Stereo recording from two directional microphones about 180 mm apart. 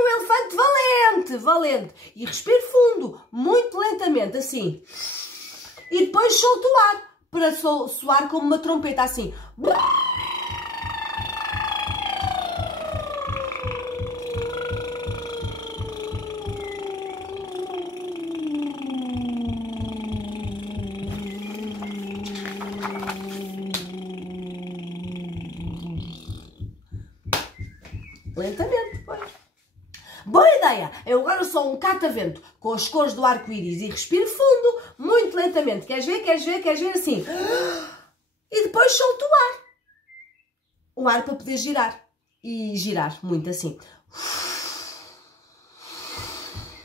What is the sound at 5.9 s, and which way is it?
Speech, 20° left (ahead or behind).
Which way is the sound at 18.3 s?
20° left (ahead or behind).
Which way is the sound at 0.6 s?
15° left (ahead or behind).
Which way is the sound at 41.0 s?
20° left (ahead or behind).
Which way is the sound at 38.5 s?
15° left (ahead or behind).